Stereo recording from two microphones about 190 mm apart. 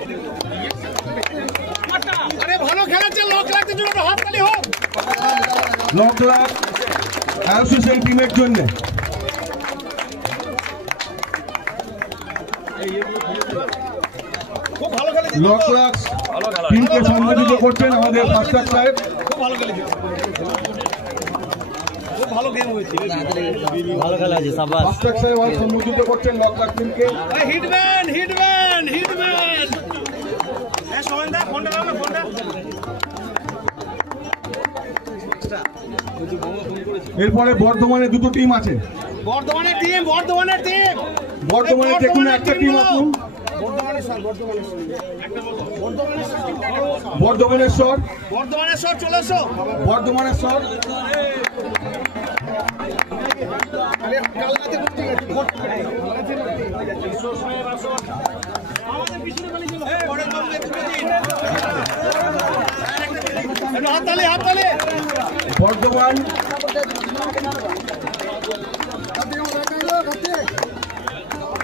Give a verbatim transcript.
আরে ভালো খেলাচ্ছে লক লাগতে জন্য হাত তালি হোক লক লাগ অ্যাসোসিয়েশন টিমের জন্য খুব ভালো খেলেছে লক লাগ টিমকে সম্মানিত করছেন আমাদের মাস্টার সাহেব খুব ভালো খেলেছে খুব ভালো গেম হয়েছে ভালো খেলা আছে শাবাশ মাস্টার সাহেব আর সম্মানিত করছেন লক লাগ টিমকে হিটম্যান হিটম্যান হিটম্যান এই সোহেনদা ফোনটা নাও না ফোনটা এরপরে বর্ধমানে দুটো টিম আছে বর্ধমানের টিম বর্ধমানের টিম বর্ধমানে দেখুন একটা টিম আপনি বর্ধমানের স্যার বর্ধমানের একটা বর্ধমানের বর্ধমানেশ্বর বর্ধমানেশ্বর চলে এসো বর্ধমানেশ্বর আরে কাল রাতে বুঝতে গেছি আমাদের পিছনে বলি চলো পরে কমবে তুমি হাত তালে হাত তালে বর্ধমান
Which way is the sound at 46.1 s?
40° right (ahead or behind).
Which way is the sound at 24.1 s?
40° left (ahead or behind).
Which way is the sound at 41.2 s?
50° left (ahead or behind).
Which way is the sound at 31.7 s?
45° left (ahead or behind).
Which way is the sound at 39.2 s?
35° left (ahead or behind).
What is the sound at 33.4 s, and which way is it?
Music, 40° left (ahead or behind).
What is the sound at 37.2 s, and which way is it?
Speech, 65° left (ahead or behind).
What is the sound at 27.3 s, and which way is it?
Run, 50° left (ahead or behind).